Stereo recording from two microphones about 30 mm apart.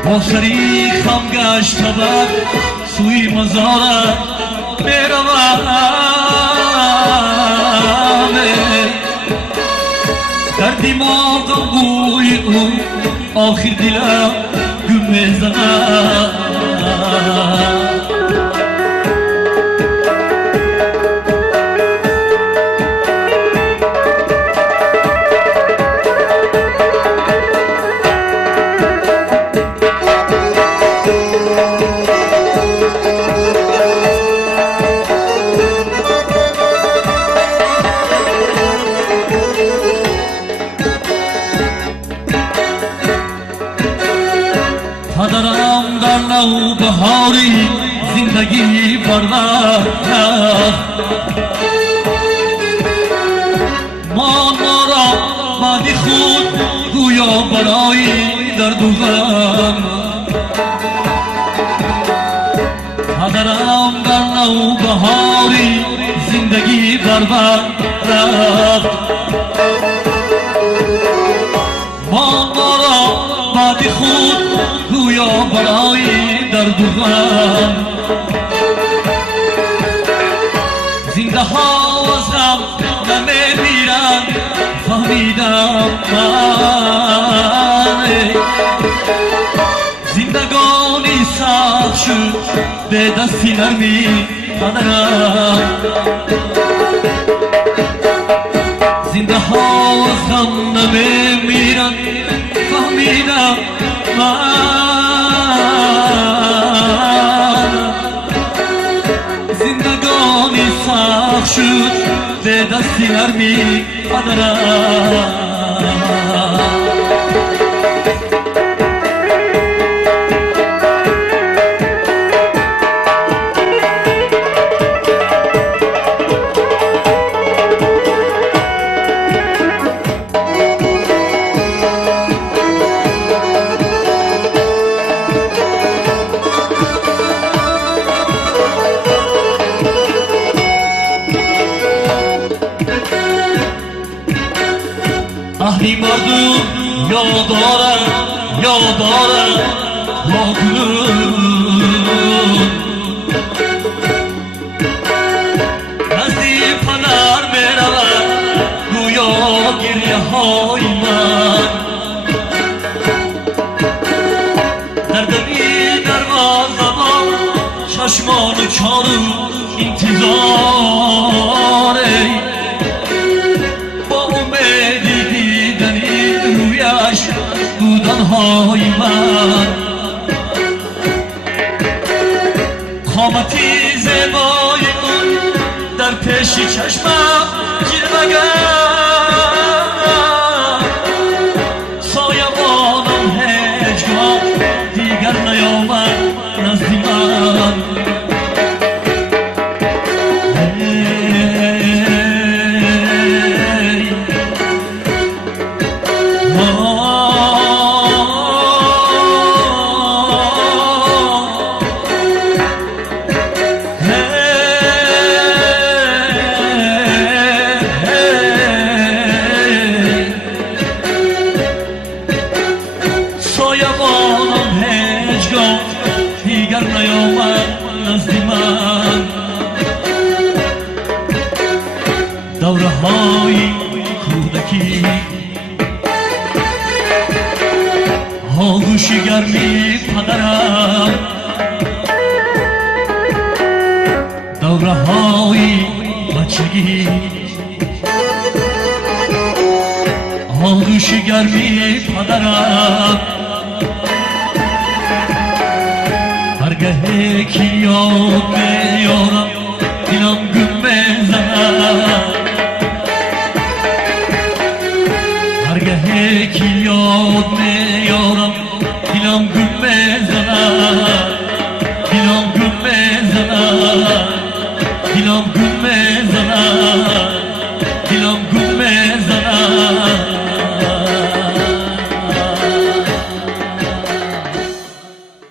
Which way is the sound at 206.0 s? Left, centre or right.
Right.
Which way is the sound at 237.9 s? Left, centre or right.
Right.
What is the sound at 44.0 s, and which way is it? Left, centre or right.
Music, right.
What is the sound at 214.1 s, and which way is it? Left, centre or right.
Music, right.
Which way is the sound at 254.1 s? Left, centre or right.
Right.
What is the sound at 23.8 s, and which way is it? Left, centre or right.
Music, right.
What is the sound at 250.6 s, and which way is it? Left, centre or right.
A man's voice, right.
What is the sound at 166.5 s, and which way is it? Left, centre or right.
Music, right.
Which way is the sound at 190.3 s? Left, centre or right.
Right.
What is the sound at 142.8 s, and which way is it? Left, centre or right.
Music, right.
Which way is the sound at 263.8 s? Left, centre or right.
Right.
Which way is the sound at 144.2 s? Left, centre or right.
Right.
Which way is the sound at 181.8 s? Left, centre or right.
Right.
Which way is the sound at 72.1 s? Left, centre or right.
Right.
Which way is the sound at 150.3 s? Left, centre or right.
Right.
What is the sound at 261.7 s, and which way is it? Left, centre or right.
Music, right.